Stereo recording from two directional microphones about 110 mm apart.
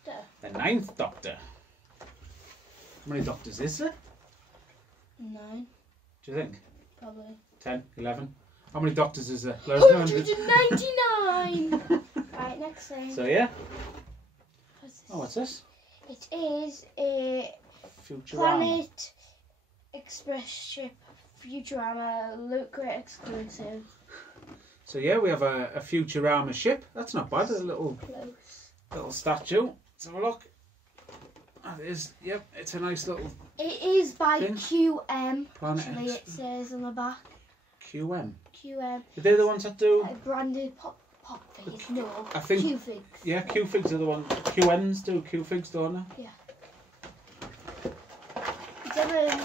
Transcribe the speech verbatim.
The ninth Doctor. How many Doctors is there? Nine. Do you think? Probably. Ten, eleven. How many Doctors is there? one hundred ninety-nine! Right, next thing. So, yeah. What's this? Oh, what's this? It is a Futurama. Planet Express ship Futurama Loot Crate exclusive. So, yeah, we have a, a Futurama ship. That's not bad. A little, little statue. Let's have a look. That is, yep, it's a nice little. It is by thing. Q M. Planet actually, X. It says on the back. Q M. Q M. Are they the ones that do? Uh, branded pop pop figs. No. I think. Q figs. Yeah, Q figs are the ones. Q Ms do Q figs, don't they? Yeah.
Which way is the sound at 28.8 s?
20° right (ahead or behind).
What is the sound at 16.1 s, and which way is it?
Speech, 35° left (ahead or behind).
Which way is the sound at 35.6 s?
25° right (ahead or behind).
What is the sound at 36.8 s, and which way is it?
Speech, 50° left (ahead or behind).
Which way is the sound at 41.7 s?
20° right (ahead or behind).